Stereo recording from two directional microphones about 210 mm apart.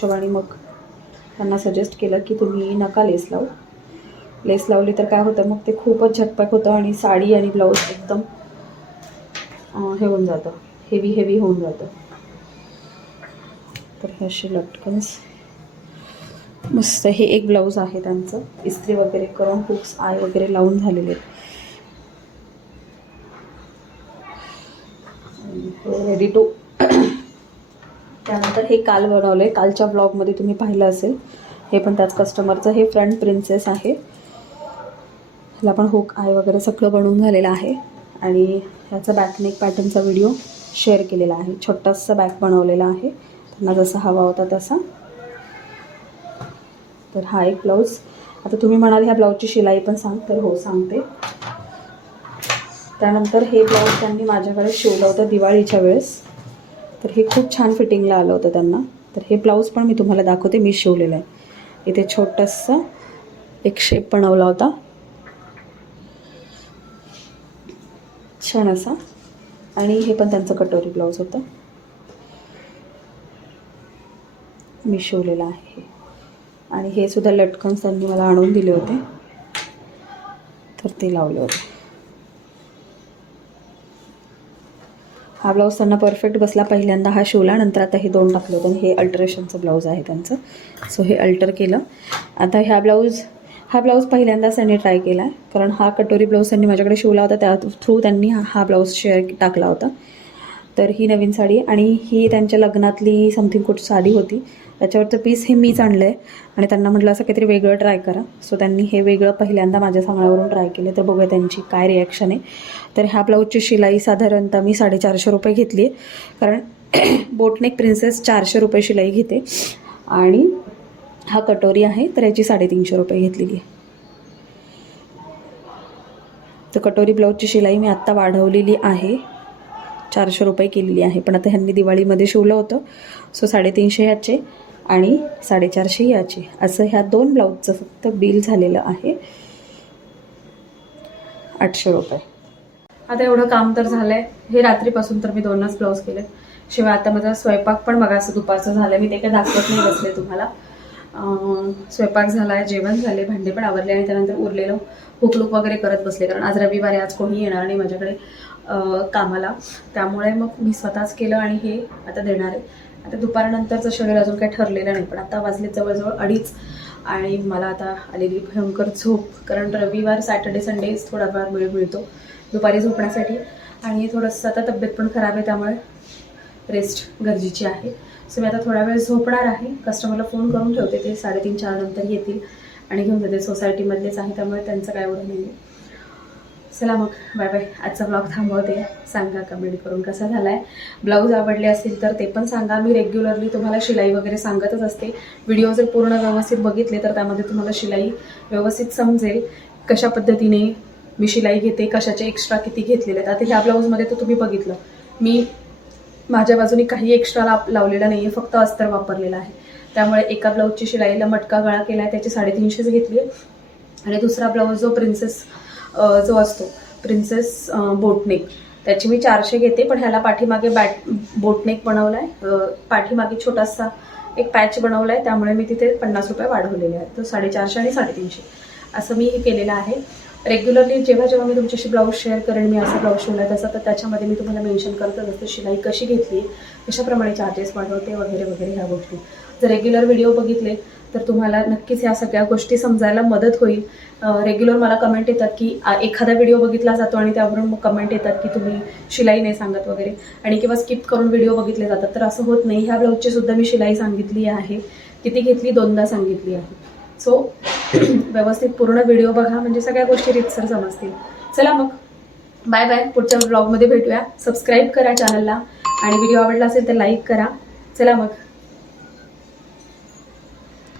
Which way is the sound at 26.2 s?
40° right (ahead or behind).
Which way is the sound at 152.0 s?
Centre (ahead or behind).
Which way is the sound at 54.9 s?
35° right (ahead or behind).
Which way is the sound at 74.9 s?
40° right (ahead or behind).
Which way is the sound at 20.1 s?
35° right (ahead or behind).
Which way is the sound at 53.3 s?
35° right (ahead or behind).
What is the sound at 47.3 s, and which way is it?
A woman's voice, 35° right (ahead or behind).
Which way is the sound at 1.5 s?
35° right (ahead or behind).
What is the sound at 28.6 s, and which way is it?
Speech, 40° right (ahead or behind).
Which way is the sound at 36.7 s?
45° right (ahead or behind).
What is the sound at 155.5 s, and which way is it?
Speech, centre (ahead or behind).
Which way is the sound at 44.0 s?
45° right (ahead or behind).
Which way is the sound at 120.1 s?
45° right (ahead or behind).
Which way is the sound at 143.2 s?
5° right (ahead or behind).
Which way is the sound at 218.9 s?
Centre (ahead or behind).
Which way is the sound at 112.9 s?
50° right (ahead or behind).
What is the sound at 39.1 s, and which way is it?
Speech, 40° right (ahead or behind).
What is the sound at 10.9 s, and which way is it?
A woman's voice, 25° right (ahead or behind).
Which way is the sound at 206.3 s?
Centre (ahead or behind).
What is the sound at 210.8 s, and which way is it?
A woman's voice, centre (ahead or behind).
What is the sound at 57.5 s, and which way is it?
A woman's voice, 40° right (ahead or behind).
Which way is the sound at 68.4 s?
40° right (ahead or behind).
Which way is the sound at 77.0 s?
45° right (ahead or behind).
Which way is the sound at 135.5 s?
45° right (ahead or behind).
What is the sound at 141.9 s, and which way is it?
Speech, 35° right (ahead or behind).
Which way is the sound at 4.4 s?
35° right (ahead or behind).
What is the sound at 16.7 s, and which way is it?
A woman's voice, 35° right (ahead or behind).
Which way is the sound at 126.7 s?
50° right (ahead or behind).